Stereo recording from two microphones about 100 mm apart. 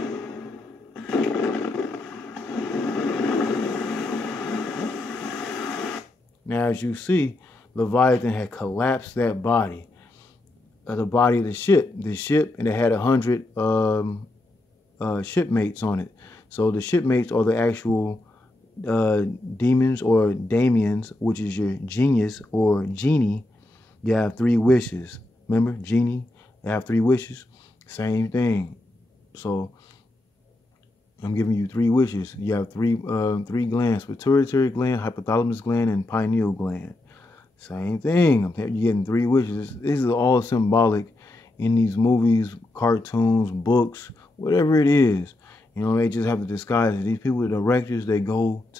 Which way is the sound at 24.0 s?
5° left (ahead or behind).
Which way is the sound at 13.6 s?
20° left (ahead or behind).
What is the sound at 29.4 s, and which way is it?
Speech, 35° left (ahead or behind).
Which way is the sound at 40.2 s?
35° left (ahead or behind).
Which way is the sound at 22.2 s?
5° left (ahead or behind).